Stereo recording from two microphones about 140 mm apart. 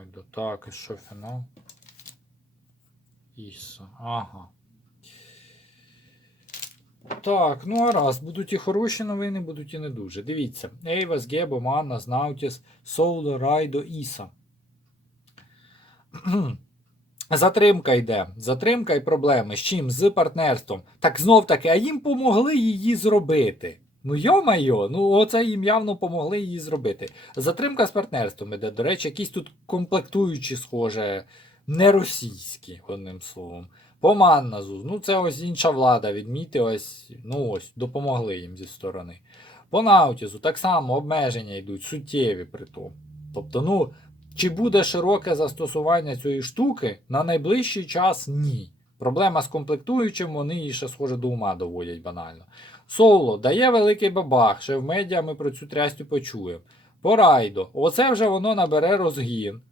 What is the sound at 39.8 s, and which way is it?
Speech, 35° left (ahead or behind).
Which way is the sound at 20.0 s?
40° left (ahead or behind).